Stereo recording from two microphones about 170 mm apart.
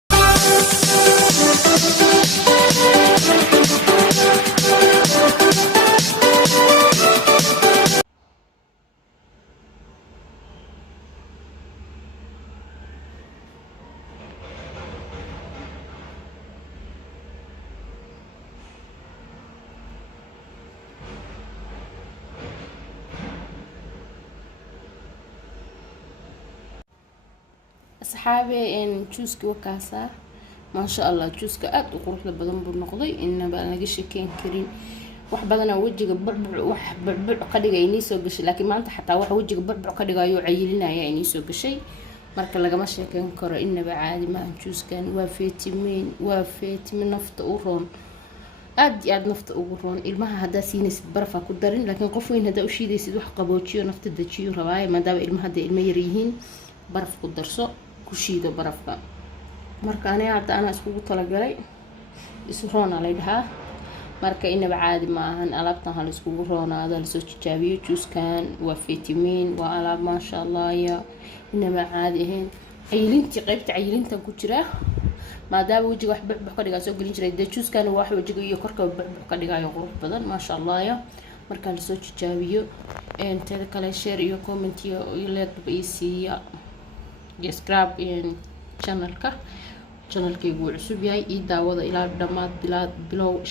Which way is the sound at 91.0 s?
70° left (ahead or behind).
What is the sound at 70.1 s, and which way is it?
Speech, 60° left (ahead or behind).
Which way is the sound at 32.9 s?
55° left (ahead or behind).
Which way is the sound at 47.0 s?
55° left (ahead or behind).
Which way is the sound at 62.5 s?
50° left (ahead or behind).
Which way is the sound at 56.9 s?
55° left (ahead or behind).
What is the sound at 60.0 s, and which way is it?
A woman's voice, 65° left (ahead or behind).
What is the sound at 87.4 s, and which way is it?
Speech, 65° left (ahead or behind).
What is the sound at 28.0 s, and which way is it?
A woman's voice, 55° left (ahead or behind).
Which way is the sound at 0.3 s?
Centre (ahead or behind).